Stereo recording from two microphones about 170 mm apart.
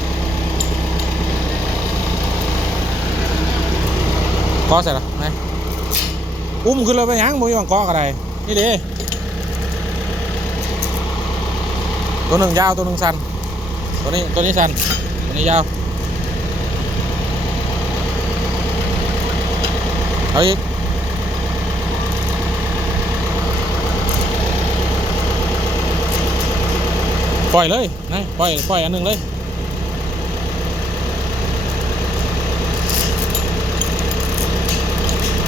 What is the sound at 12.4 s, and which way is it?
Speech, 25° right (ahead or behind).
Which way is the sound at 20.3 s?
30° right (ahead or behind).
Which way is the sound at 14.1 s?
40° right (ahead or behind).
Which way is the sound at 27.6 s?
30° right (ahead or behind).